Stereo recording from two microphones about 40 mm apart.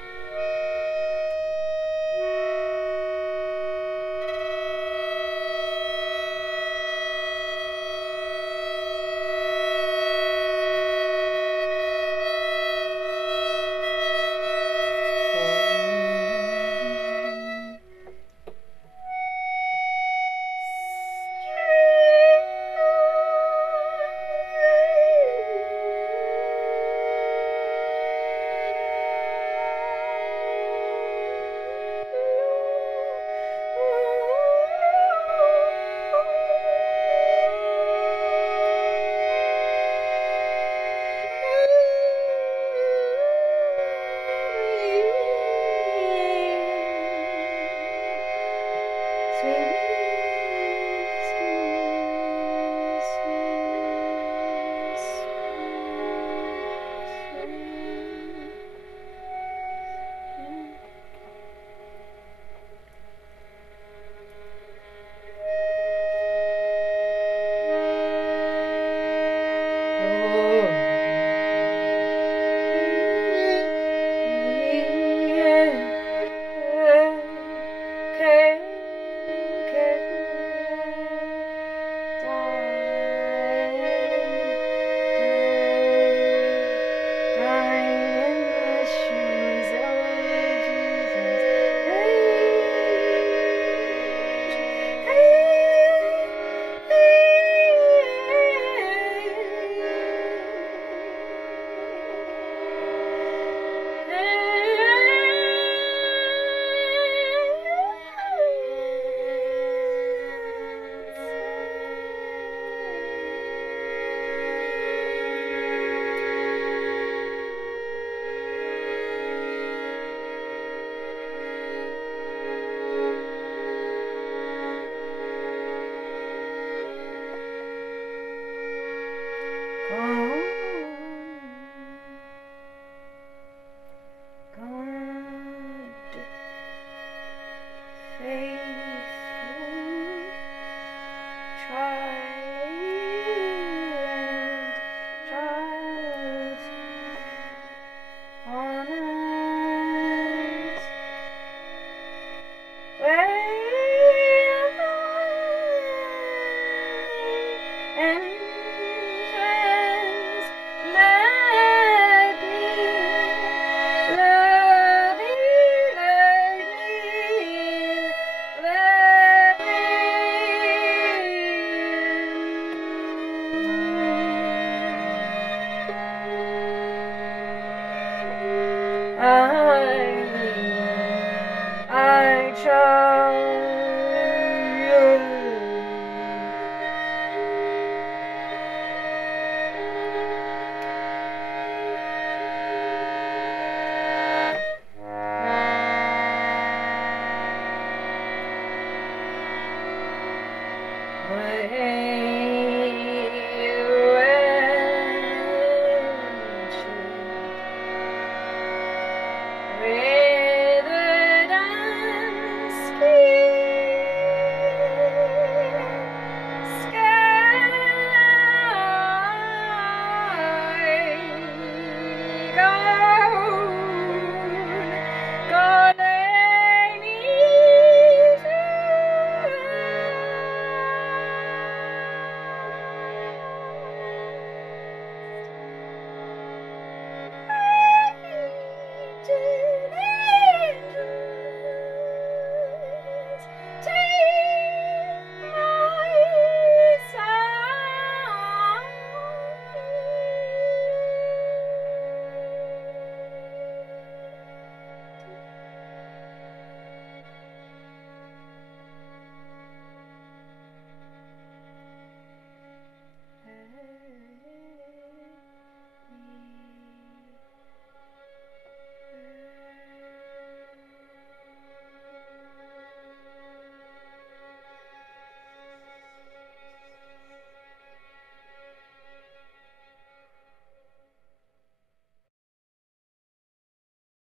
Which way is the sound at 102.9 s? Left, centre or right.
Centre.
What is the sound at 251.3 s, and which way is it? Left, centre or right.
Music, centre.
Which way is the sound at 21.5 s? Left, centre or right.
Centre.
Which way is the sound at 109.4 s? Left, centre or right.
Centre.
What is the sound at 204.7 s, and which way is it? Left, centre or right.
Music, centre.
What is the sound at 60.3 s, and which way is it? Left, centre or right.
Music, centre.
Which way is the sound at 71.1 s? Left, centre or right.
Centre.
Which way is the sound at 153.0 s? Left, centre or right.
Centre.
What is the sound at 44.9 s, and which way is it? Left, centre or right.
Music, centre.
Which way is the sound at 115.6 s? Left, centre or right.
Left.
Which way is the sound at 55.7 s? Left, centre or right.
Left.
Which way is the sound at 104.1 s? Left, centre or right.
Centre.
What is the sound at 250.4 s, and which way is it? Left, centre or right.
Music, left.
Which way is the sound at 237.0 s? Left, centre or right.
Centre.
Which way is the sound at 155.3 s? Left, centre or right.
Centre.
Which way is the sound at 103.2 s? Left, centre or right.
Centre.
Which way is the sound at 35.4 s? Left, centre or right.
Left.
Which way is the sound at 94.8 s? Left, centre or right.
Centre.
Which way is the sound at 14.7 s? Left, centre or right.
Left.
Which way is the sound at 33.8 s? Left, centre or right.
Centre.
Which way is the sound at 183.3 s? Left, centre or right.
Centre.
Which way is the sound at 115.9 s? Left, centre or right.
Centre.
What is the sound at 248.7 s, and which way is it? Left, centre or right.
Music, centre.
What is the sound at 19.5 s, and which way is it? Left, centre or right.
Siren, centre.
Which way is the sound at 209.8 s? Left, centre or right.
Centre.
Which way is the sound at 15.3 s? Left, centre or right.
Centre.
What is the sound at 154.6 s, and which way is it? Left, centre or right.
Music, centre.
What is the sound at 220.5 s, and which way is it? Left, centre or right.
Music, centre.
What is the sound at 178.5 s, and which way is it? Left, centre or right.
Music, centre.